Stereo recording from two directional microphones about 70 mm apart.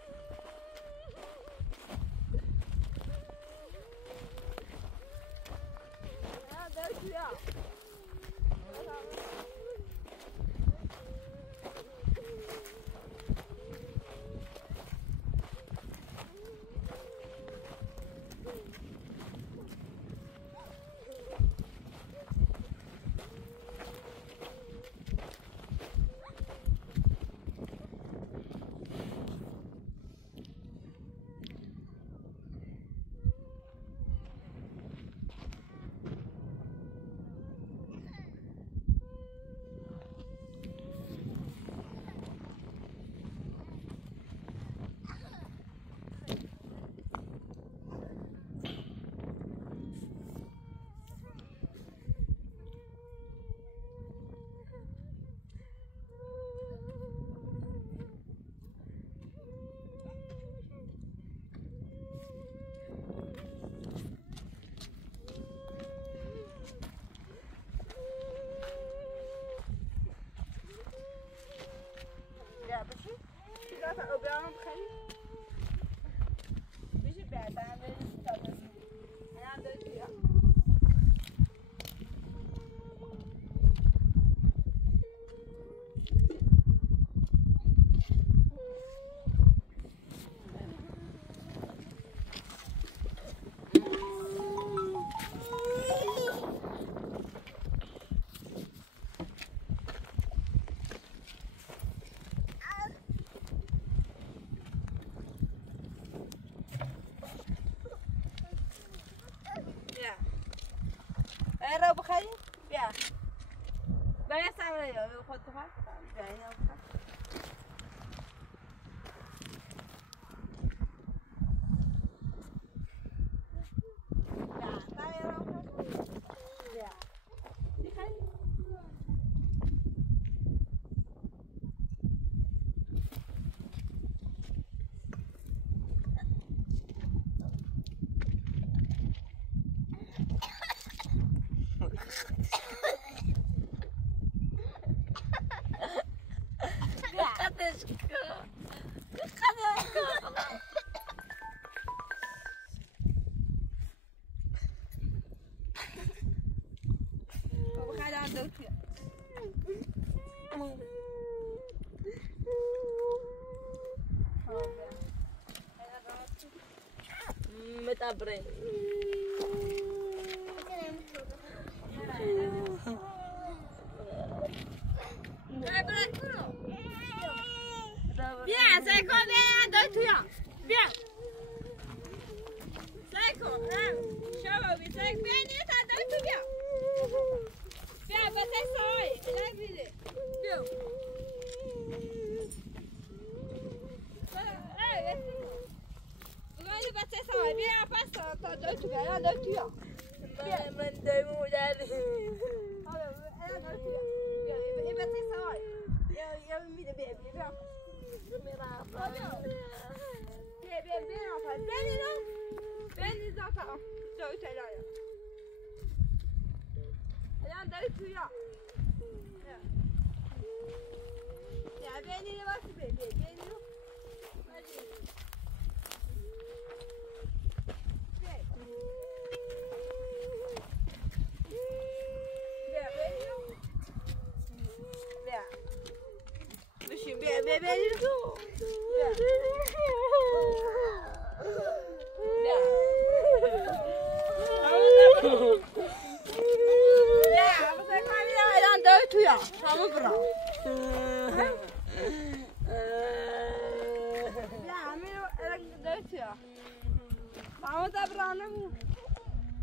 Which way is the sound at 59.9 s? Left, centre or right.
Centre.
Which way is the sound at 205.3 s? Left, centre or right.
Left.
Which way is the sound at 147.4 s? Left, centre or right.
Centre.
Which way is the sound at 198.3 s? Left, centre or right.
Right.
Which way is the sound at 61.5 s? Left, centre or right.
Centre.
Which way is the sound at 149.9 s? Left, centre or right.
Centre.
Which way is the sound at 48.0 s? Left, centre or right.
Centre.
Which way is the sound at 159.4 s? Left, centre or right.
Right.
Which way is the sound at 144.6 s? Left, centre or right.
Centre.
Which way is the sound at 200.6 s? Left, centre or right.
Left.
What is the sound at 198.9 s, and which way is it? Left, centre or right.
Speech, right.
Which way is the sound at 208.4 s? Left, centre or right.
Left.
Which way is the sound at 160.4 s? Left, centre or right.
Right.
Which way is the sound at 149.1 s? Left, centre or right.
Centre.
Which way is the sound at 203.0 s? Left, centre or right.
Left.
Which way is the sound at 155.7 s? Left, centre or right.
Centre.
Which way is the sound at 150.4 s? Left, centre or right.
Centre.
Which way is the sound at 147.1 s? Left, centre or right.
Right.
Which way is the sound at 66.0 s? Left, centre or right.
Centre.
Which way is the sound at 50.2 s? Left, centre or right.
Centre.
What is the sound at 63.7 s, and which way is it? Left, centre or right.
Livestock, centre.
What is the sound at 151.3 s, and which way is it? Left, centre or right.
Music, left.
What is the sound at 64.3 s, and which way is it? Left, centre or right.
Livestock, centre.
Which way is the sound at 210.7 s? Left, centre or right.
Centre.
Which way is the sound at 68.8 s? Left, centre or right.
Centre.